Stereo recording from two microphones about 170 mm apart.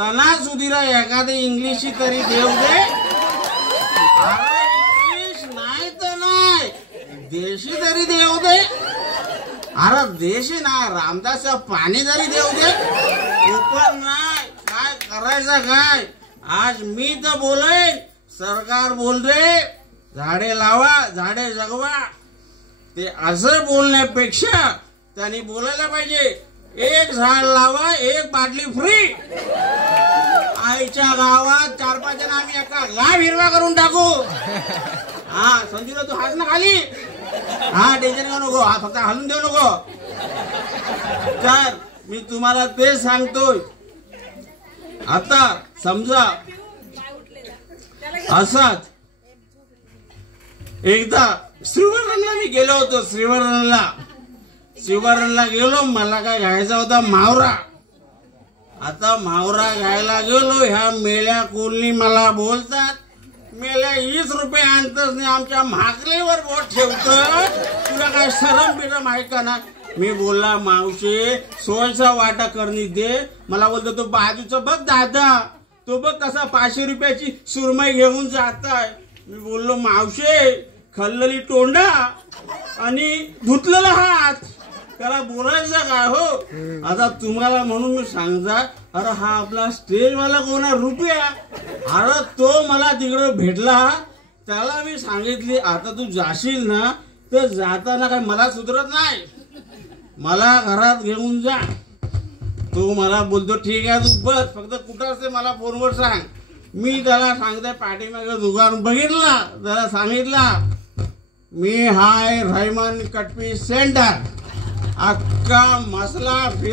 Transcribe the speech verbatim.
सणासुदीला एखादी इंग्लिश तरी देव दे. इंग्लिश नाही तर नाही, देशी तरी देव दे. अरे देशी नाही, रामदासचं पाणी तरी देव दे. पण नाही, काय करायचं काय. आज मी तर बोलेन, सरकार बोल रे झाडे लावा झाडे जगवा. ते असं बोलण्यापेक्षा त्यांनी बोलायला पाहिजे एक झाड लावा एक बाटली फ्री. आईच्या गावात चार पाच जण आम्ही एका गाव हिरवा करून टाकू. हा संजूला तू हात ना खाली. हा टेन्शन घेऊ नको, हा फक्त हलून देऊ नको. तर मी तुम्हाला ते सांगतोय. आता समजा असाच एकदा श्रीवर्धनला मी गेलो होतो. श्रीवर्धनला श्रीवर्धनला गेलो, मला काय घ्यायचा होता मावरा. आता मावरा घ्यायला गेलो, ह्या मेल्या कोल्ही मला बोलतात मेल्या वीस रुपये आणतच नाही, आमच्या म्हाकलीवर बोट ठेवत, तुला काय शरम बिरम आहे का ना. मी बोलला मावशी सोयचा वाटा करणी दे. मला बोलतो तो बाजूचा बघ दादा, तो बघ कसा पाचशे रुपयाची सुरमई घेऊन जाताय. मी बोललो मावशे खाल्लेली तोंडा आणि धुतलेला हात, त्याला बोलायचं काय हो. आता तुम्हाला म्हणून मी सांगता, अरे हा आपला स्टेजवाला कोण आहे रुपया. अरे तो मला तिकडे भेटला, त्याला मी सांगितली आता तू जाशील ना तर जाताना काय मला सुधरत नाही, मला घरात घेऊन जा. तो मला बोलतो ठीक आहे तू बस, फक्त कुठं असते मला फोनवर सांग. मी त्याला सांगते पाठीमागे दुकान बघितला, त्याला सांगितला मी हाय रहमान कटपी सेंटर, अख्खा मसला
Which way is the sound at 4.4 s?
25° right (ahead or behind).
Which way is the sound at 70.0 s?
30° right (ahead or behind).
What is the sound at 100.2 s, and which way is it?
A man's voice, 30° right (ahead or behind).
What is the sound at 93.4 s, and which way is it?
Speech, 30° right (ahead or behind).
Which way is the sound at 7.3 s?
25° right (ahead or behind).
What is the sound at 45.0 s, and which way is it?
Speech, 25° right (ahead or behind).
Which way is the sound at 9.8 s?
25° right (ahead or behind).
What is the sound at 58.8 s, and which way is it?
A man's voice, 25° right (ahead or behind).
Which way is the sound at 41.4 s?
25° right (ahead or behind).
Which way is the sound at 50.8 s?
25° right (ahead or behind).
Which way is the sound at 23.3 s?
25° right (ahead or behind).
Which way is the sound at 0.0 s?
25° right (ahead or behind).